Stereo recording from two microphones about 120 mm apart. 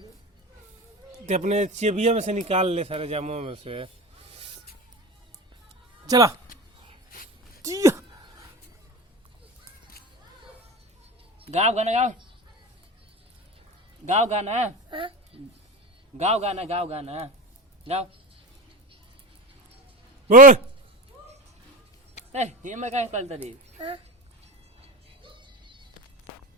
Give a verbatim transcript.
ते अपने चेबिया में से निकाल ले सारे जामुन में से। चला गाओ गाना गाओ गाओ गाना गाओ गाना गाओ गाना गाओ। हे हे मैं काय कळतं रे।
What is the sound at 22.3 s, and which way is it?
Speech, 85° right.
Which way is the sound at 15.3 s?
55° right (ahead or behind).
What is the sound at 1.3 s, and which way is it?
Speech, 80° right.